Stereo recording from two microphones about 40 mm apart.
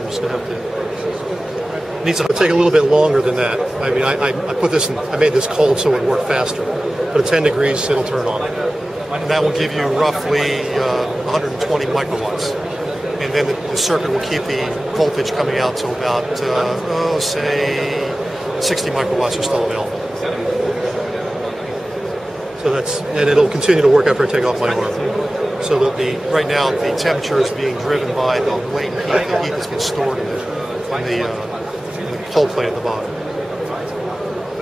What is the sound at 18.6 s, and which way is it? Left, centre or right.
A man's voice, centre.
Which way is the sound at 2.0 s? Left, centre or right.
Centre.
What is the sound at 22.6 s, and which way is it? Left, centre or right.
A man's voice, centre.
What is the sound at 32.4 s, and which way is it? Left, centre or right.
A man's voice, centre.